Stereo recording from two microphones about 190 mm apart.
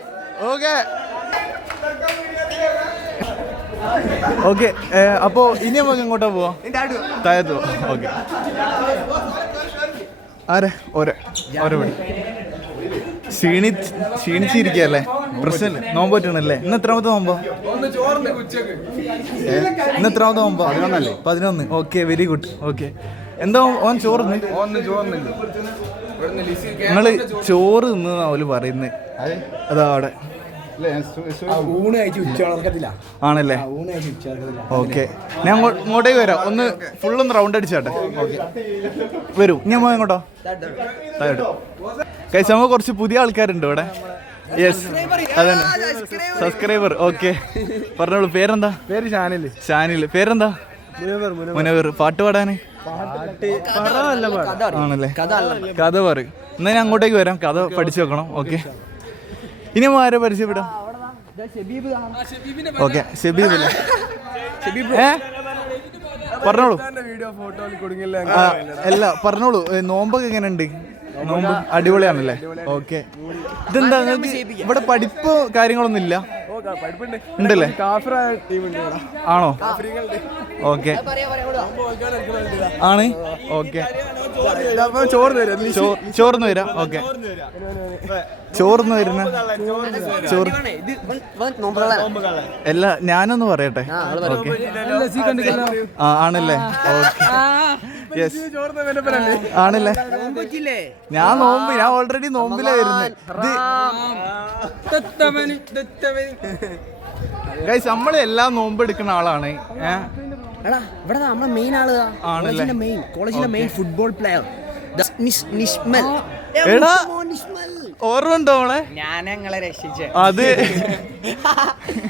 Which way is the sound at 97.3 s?
25° right (ahead or behind).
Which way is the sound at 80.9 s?
20° right (ahead or behind).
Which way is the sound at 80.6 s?
5° right (ahead or behind).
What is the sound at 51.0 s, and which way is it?
Speech, 15° right (ahead or behind).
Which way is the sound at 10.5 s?
15° right (ahead or behind).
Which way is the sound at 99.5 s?
15° right (ahead or behind).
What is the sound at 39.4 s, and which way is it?
A man's voice, 10° right (ahead or behind).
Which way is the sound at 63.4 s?
65° right (ahead or behind).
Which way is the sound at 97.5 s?
45° right (ahead or behind).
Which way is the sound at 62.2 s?
60° left (ahead or behind).